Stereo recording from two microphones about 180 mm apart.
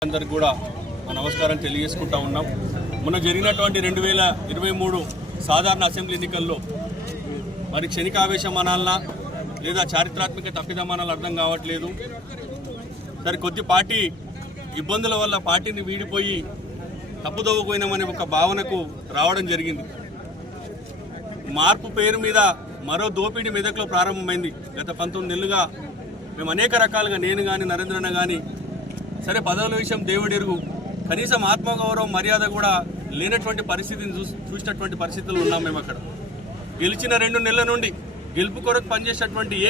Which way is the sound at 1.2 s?
Centre (ahead or behind).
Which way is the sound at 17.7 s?
20° right (ahead or behind).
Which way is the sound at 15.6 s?
30° right (ahead or behind).